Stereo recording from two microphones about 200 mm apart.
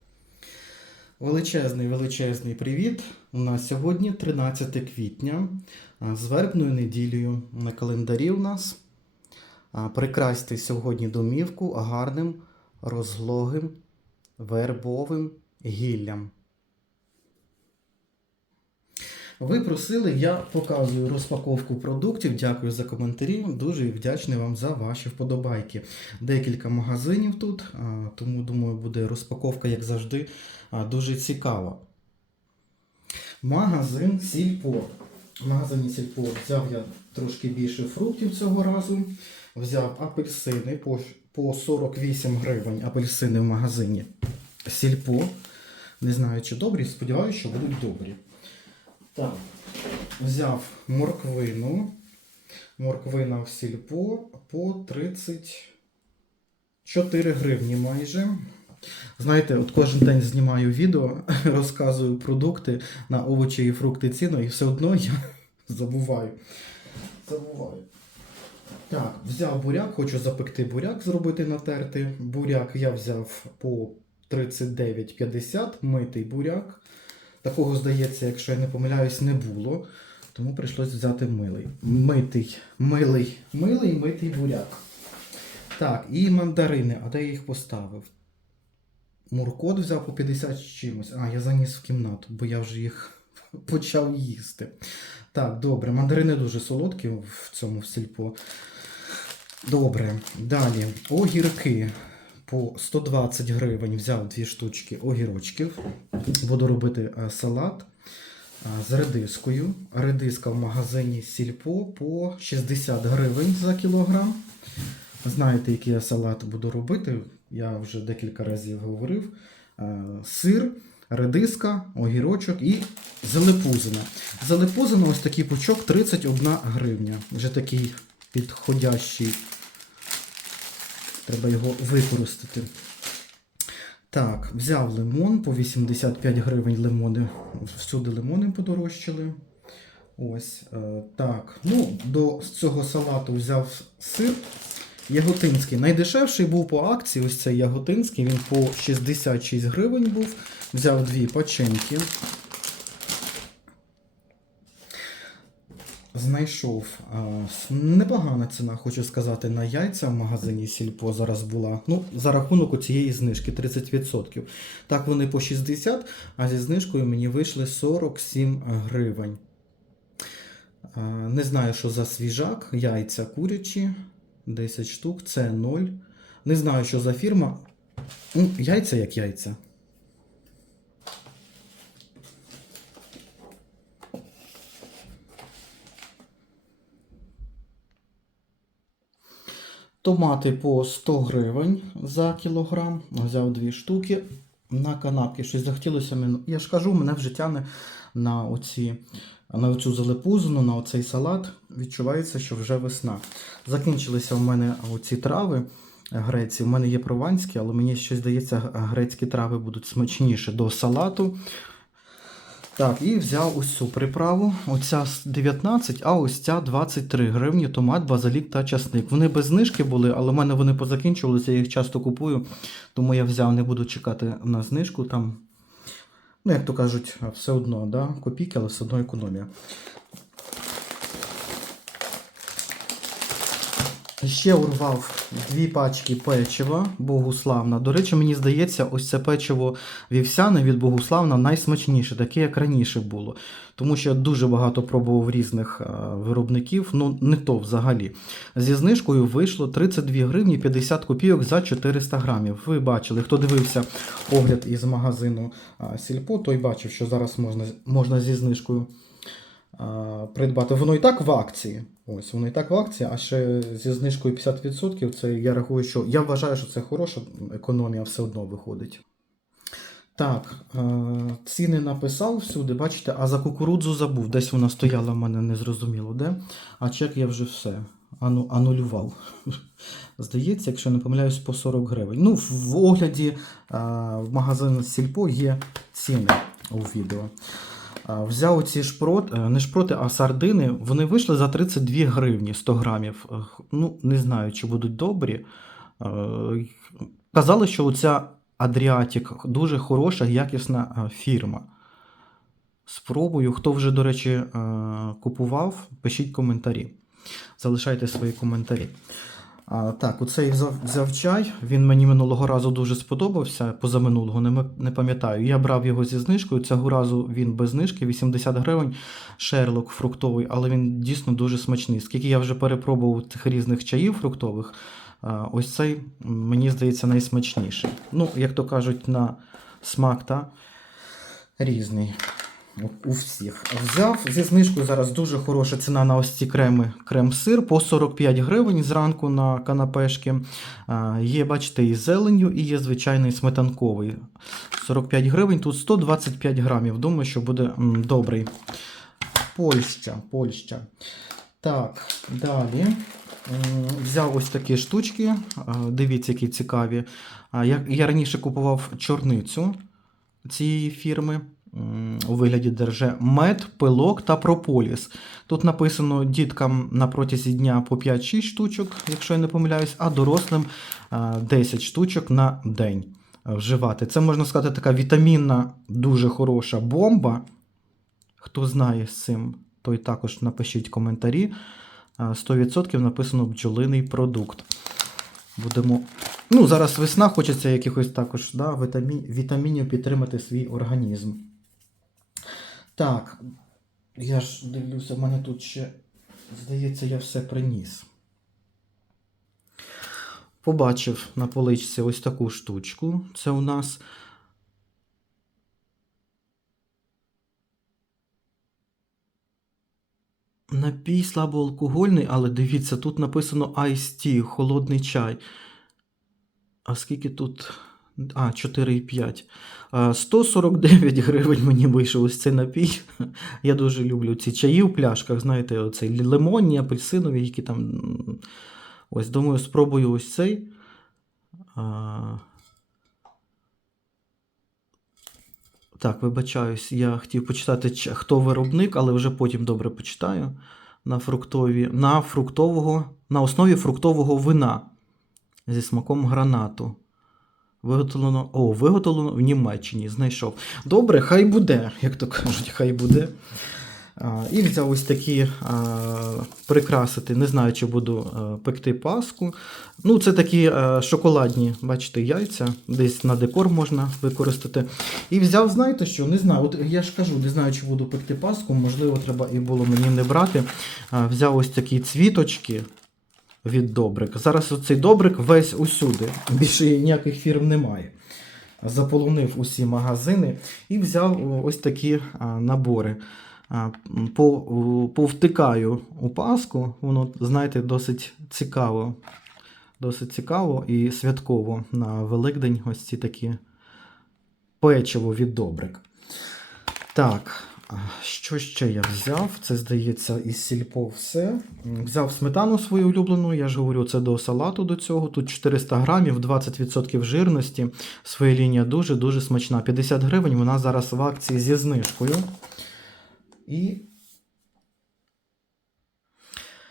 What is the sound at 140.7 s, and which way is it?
Speech, 60° left (ahead or behind).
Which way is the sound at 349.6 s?
10° left (ahead or behind).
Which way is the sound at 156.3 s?
60° left (ahead or behind).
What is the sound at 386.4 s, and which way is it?
Speech, centre (ahead or behind).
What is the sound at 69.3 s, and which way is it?
Speech, 55° left (ahead or behind).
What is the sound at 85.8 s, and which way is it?
Speech, 60° left (ahead or behind).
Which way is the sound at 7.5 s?
25° left (ahead or behind).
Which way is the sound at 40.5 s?
50° left (ahead or behind).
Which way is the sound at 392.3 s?
25° left (ahead or behind).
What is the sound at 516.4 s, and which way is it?
Sigh, 5° left (ahead or behind).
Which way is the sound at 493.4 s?
5° left (ahead or behind).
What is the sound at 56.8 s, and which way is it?
Speech, 55° left (ahead or behind).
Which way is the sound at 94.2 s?
55° left (ahead or behind).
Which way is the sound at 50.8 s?
55° left (ahead or behind).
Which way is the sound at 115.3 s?
60° left (ahead or behind).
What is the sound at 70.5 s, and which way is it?
Speech, 50° left (ahead or behind).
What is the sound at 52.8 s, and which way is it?
Speech, 55° left (ahead or behind).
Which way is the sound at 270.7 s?
20° left (ahead or behind).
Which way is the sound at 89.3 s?
50° left (ahead or behind).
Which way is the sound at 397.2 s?
30° left (ahead or behind).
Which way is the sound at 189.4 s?
20° left (ahead or behind).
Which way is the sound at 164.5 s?
45° left (ahead or behind).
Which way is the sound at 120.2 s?
60° left (ahead or behind).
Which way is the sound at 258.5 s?
25° left (ahead or behind).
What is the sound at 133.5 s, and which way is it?
Speech, 60° left (ahead or behind).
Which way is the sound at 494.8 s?
5° left (ahead or behind).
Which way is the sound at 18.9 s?
55° left (ahead or behind).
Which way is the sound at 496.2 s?
20° left (ahead or behind).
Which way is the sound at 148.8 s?
45° left (ahead or behind).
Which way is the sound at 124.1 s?
60° left (ahead or behind).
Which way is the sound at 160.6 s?
30° left (ahead or behind).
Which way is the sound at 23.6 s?
45° left (ahead or behind).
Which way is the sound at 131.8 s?
55° left (ahead or behind).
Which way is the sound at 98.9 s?
55° left (ahead or behind).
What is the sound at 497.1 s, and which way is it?
Speech, 5° left (ahead or behind).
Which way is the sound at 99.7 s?
55° left (ahead or behind).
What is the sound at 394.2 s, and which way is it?
Speech, 25° left (ahead or behind).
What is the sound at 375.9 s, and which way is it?
Speech, centre (ahead or behind).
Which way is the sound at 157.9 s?
60° left (ahead or behind).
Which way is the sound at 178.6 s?
55° left (ahead or behind).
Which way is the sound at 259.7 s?
25° left (ahead or behind).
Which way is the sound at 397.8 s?
15° left (ahead or behind).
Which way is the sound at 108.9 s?
60° left (ahead or behind).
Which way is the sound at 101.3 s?
55° left (ahead or behind).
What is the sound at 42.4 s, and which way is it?
Speech, 50° left (ahead or behind).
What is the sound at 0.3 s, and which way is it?
Speech, 50° left (ahead or behind).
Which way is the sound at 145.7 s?
55° left (ahead or behind).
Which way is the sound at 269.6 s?
15° left (ahead or behind).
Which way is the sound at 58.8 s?
60° left (ahead or behind).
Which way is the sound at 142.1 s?
60° left (ahead or behind).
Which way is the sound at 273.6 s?
Centre (ahead or behind).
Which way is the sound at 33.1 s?
45° left (ahead or behind).